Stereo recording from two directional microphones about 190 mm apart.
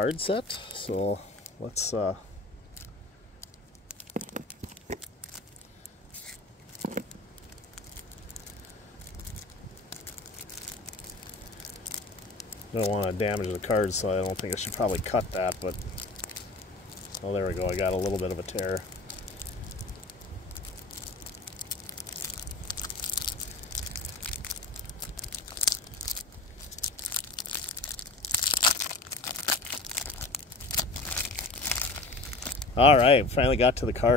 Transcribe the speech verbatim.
card set, so let's uh, don't want to damage the cards, so I don't think I should probably cut that, but oh, there we go, I got a little bit of a tear. All right, finally got to the card.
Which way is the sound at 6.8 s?
45° right (ahead or behind).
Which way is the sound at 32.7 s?
30° left (ahead or behind).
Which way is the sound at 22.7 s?
25° left (ahead or behind).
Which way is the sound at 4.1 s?
40° right (ahead or behind).